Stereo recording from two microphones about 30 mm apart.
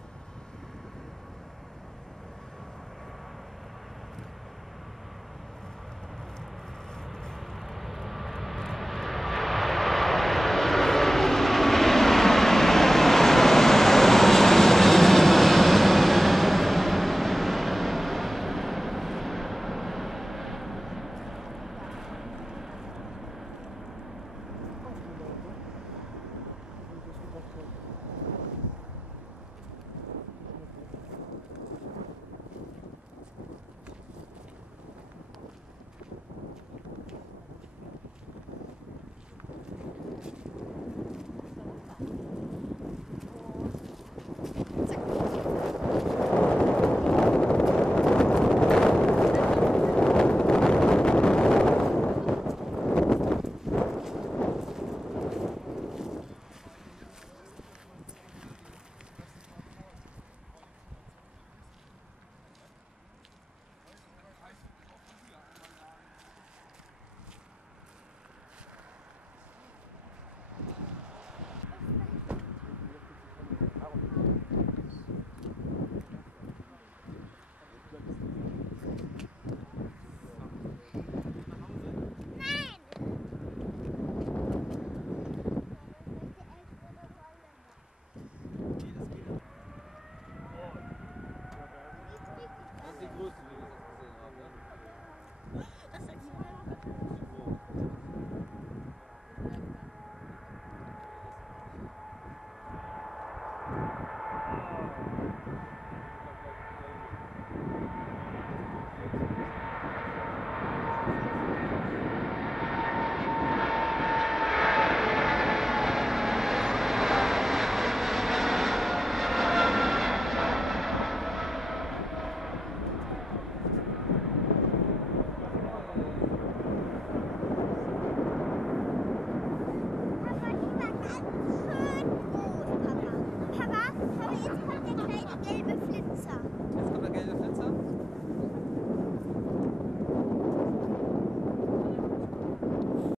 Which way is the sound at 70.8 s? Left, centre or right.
Right.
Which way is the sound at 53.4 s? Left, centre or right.
Centre.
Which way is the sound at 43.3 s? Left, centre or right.
Centre.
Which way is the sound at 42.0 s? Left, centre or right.
Centre.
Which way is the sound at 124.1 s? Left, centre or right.
Centre.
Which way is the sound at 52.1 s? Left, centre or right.
Centre.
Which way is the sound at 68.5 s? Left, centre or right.
Right.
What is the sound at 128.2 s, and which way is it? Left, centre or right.
Vehicle, centre.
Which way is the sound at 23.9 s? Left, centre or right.
Centre.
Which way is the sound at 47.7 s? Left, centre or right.
Left.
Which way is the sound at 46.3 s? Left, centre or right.
Left.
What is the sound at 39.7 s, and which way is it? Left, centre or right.
Wind, right.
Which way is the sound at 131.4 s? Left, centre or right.
Centre.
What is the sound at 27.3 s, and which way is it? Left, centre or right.
Vehicle, right.